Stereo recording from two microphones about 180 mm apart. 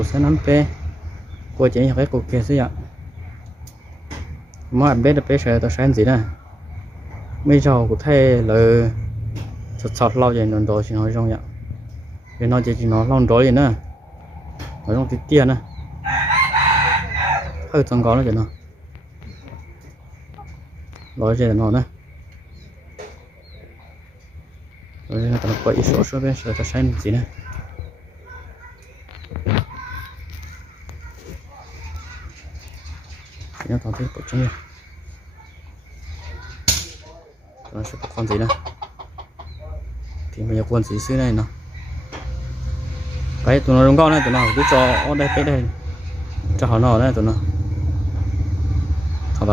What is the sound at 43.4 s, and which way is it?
Chicken, centre (ahead or behind).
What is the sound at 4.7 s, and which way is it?
Speech, 15° right (ahead or behind).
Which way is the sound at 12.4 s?
15° right (ahead or behind).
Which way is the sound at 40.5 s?
Centre (ahead or behind).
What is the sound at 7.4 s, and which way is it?
Speech, 15° right (ahead or behind).